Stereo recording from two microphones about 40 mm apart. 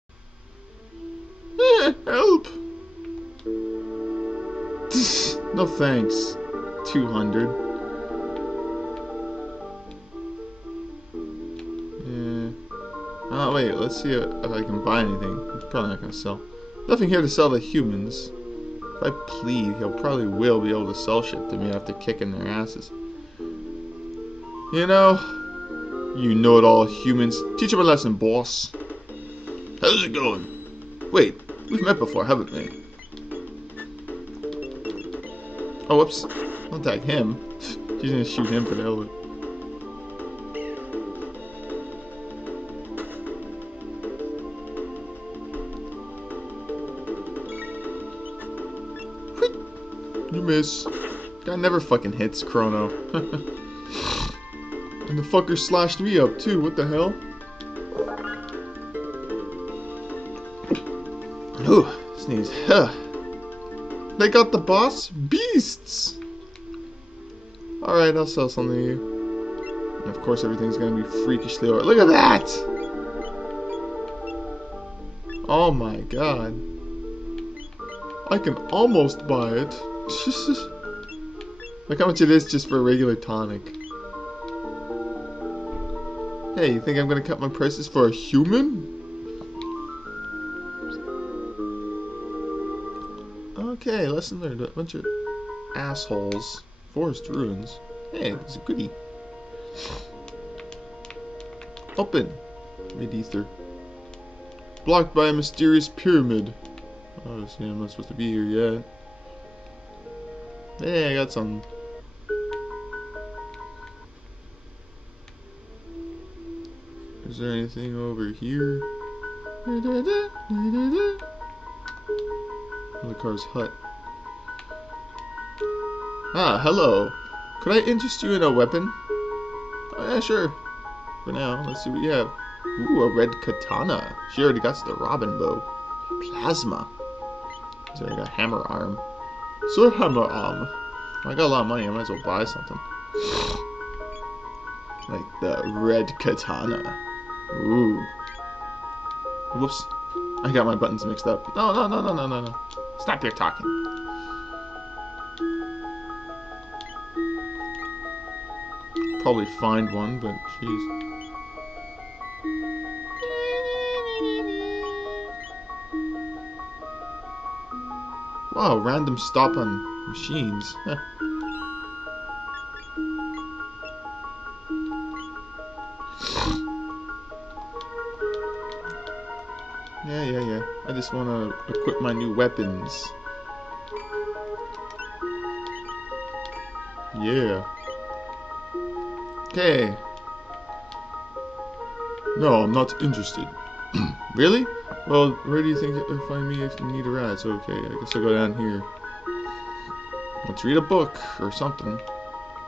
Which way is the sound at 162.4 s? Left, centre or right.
Right.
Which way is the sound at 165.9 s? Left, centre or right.
Right.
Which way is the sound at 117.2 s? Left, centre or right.
Centre.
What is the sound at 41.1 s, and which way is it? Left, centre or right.
Music, left.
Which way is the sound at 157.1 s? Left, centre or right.
Right.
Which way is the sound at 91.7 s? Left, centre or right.
Right.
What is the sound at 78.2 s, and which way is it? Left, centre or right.
Speech, centre.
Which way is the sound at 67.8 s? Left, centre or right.
Centre.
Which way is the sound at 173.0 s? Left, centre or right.
Centre.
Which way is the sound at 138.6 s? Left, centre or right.
Centre.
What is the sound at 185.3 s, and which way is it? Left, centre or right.
Music, right.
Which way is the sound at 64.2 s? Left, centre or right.
Centre.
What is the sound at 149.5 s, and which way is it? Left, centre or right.
Speech, centre.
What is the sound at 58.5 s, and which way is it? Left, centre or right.
Music, right.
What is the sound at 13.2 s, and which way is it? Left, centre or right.
Speech, centre.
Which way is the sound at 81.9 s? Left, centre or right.
Centre.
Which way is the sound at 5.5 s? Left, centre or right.
Centre.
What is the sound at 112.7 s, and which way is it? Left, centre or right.
Music, centre.